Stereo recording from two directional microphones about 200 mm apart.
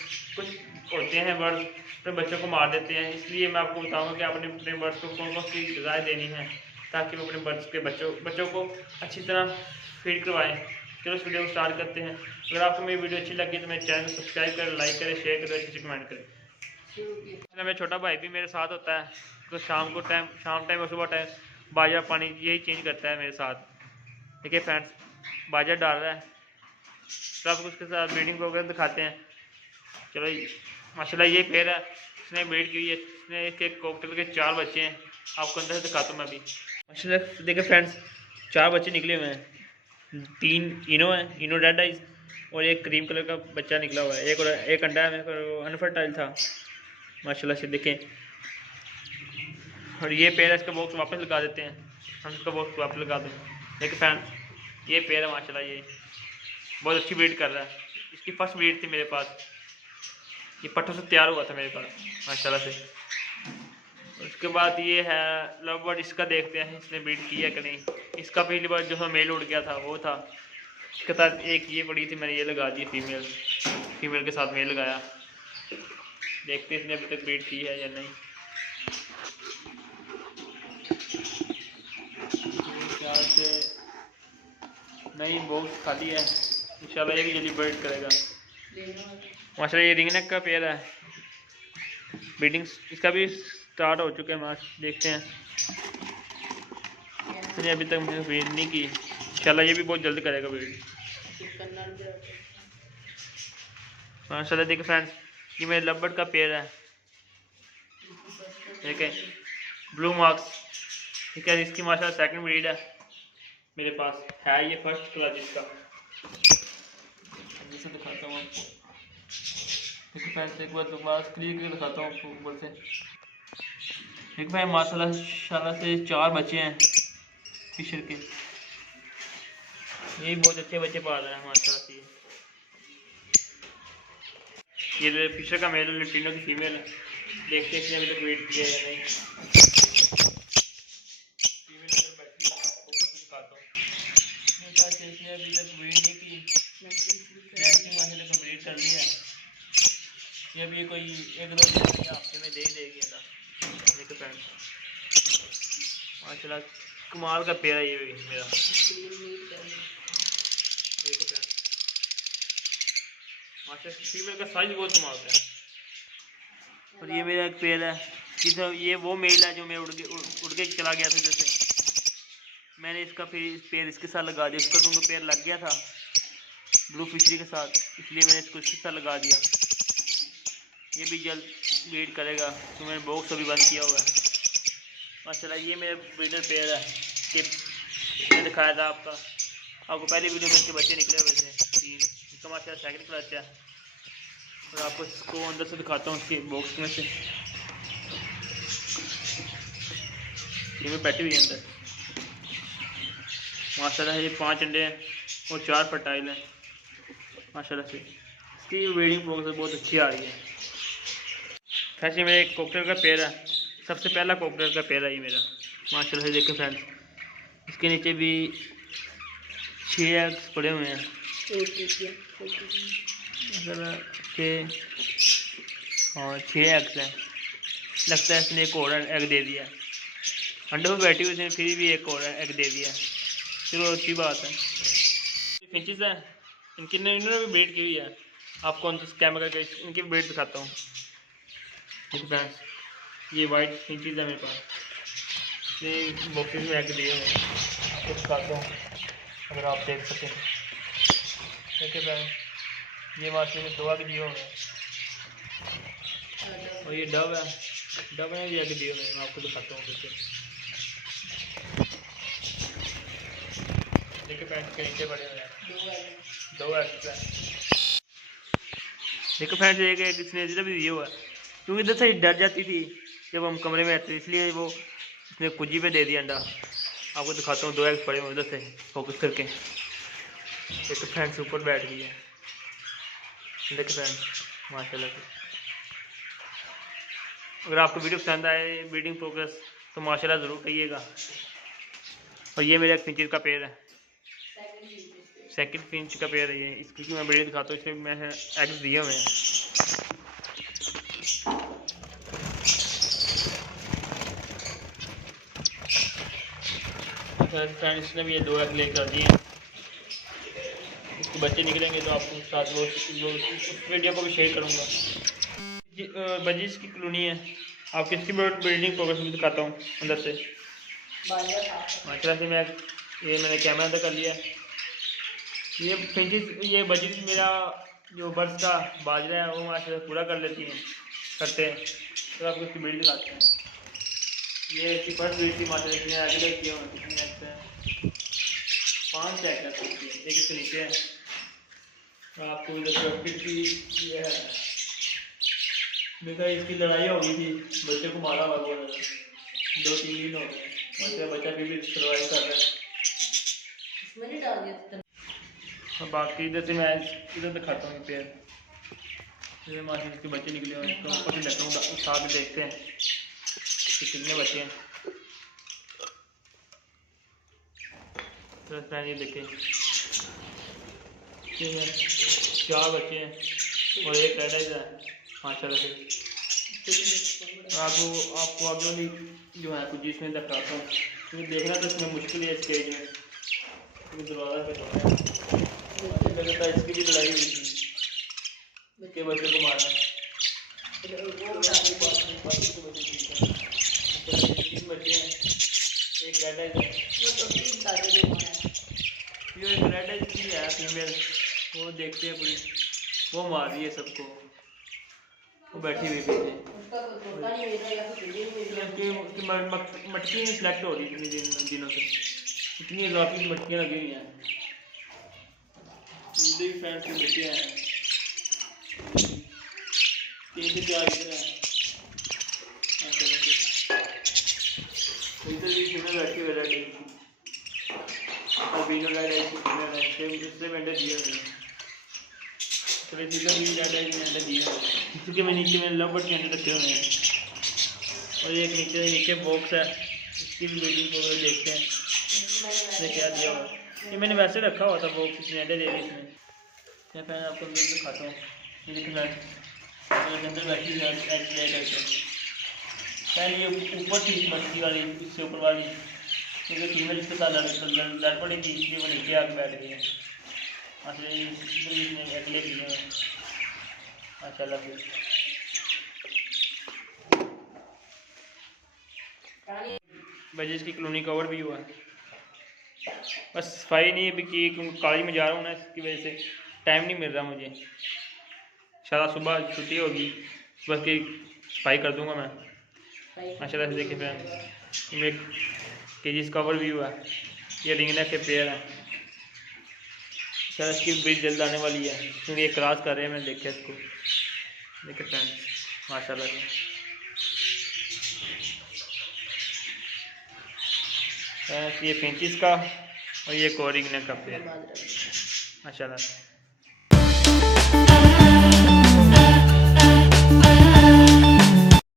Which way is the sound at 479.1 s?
Centre (ahead or behind).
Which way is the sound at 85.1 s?
15° left (ahead or behind).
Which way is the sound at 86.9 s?
5° left (ahead or behind).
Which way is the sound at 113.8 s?
40° left (ahead or behind).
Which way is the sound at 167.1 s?
10° right (ahead or behind).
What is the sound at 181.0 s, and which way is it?
A man's voice, 5° right (ahead or behind).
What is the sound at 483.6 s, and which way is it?
A man's voice, centre (ahead or behind).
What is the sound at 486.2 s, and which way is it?
A man's voice, centre (ahead or behind).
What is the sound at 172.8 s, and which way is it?
A man's voice, 5° right (ahead or behind).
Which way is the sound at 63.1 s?
Centre (ahead or behind).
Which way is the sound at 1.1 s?
Centre (ahead or behind).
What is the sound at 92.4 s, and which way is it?
A man's voice, centre (ahead or behind).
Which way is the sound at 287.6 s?
10° right (ahead or behind).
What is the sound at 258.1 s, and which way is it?
Speech, 30° left (ahead or behind).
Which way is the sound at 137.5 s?
45° left (ahead or behind).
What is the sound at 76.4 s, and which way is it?
A man's voice, centre (ahead or behind).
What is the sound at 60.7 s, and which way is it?
A man's voice, centre (ahead or behind).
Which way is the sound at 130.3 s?
5° left (ahead or behind).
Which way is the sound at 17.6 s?
Centre (ahead or behind).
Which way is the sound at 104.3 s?
Centre (ahead or behind).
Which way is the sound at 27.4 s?
5° right (ahead or behind).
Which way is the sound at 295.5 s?
5° right (ahead or behind).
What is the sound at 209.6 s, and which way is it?
Speech, 15° right (ahead or behind).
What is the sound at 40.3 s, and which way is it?
A man's voice, centre (ahead or behind).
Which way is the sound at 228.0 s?
5° right (ahead or behind).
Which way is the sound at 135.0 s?
5° left (ahead or behind).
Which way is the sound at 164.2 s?
5° right (ahead or behind).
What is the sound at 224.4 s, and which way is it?
Speech, 15° right (ahead or behind).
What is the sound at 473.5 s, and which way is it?
A man's voice, centre (ahead or behind).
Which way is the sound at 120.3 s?
20° right (ahead or behind).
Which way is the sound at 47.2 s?
Centre (ahead or behind).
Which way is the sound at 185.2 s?
20° right (ahead or behind).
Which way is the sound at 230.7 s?
Centre (ahead or behind).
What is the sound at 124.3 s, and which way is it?
Speech, 5° right (ahead or behind).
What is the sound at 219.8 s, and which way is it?
A man's voice, 5° right (ahead or behind).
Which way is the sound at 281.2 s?
10° right (ahead or behind).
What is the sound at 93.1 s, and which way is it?
A man's voice, 5° right (ahead or behind).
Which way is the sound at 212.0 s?
5° right (ahead or behind).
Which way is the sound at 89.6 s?
Centre (ahead or behind).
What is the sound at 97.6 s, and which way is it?
A man's voice, 10° right (ahead or behind).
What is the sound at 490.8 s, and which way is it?
Speech, 5° left (ahead or behind).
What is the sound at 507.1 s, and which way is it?
Music, centre (ahead or behind).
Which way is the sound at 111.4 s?
Centre (ahead or behind).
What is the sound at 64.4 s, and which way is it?
A man's voice, centre (ahead or behind).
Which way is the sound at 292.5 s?
20° right (ahead or behind).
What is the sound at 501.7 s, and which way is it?
Speech, 5° right (ahead or behind).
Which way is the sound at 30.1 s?
10° right (ahead or behind).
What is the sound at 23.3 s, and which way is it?
A man's voice, 5° right (ahead or behind).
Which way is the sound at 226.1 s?
5° right (ahead or behind).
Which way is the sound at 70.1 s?
5° right (ahead or behind).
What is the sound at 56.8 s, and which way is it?
A man's voice, 5° left (ahead or behind).